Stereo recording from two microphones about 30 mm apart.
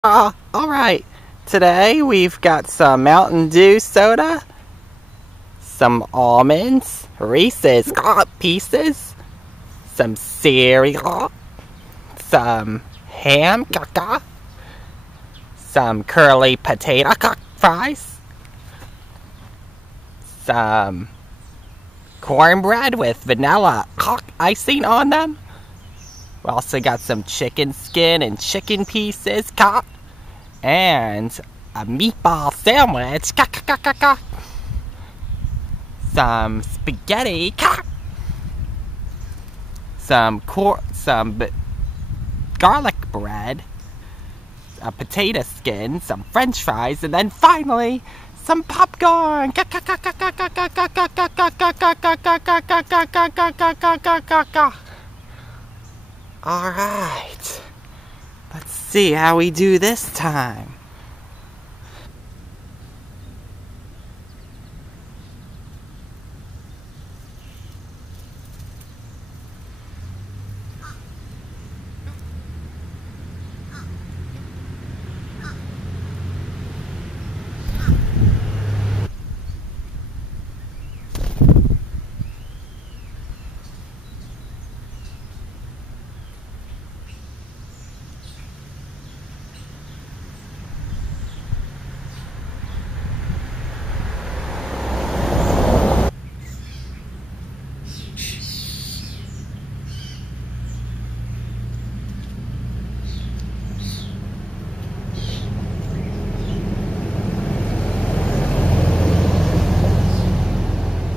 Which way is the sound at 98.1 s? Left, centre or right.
Left.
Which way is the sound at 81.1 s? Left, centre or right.
Centre.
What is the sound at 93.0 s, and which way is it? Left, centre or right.
Vehicle, centre.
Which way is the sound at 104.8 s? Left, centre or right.
Left.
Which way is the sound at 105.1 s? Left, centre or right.
Left.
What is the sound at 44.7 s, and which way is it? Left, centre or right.
Speech, centre.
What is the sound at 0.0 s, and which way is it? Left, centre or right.
Speech, centre.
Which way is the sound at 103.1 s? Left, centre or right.
Left.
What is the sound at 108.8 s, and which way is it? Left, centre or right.
Vehicle, left.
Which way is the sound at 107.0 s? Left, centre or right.
Left.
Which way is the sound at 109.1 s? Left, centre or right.
Centre.